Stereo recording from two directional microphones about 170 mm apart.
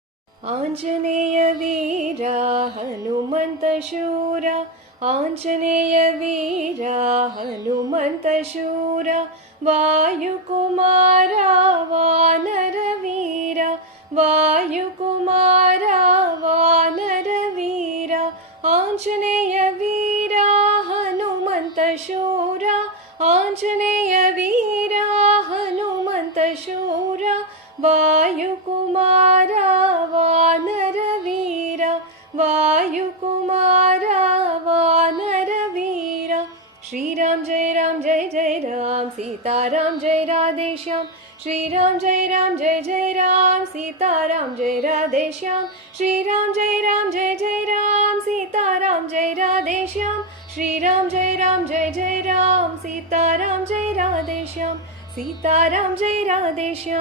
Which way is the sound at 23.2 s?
45° right (ahead or behind).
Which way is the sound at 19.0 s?
45° right (ahead or behind).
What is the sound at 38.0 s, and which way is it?
Music, 50° right (ahead or behind).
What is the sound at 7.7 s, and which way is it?
Music, 20° right (ahead or behind).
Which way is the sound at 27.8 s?
40° right (ahead or behind).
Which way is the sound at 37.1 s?
45° right (ahead or behind).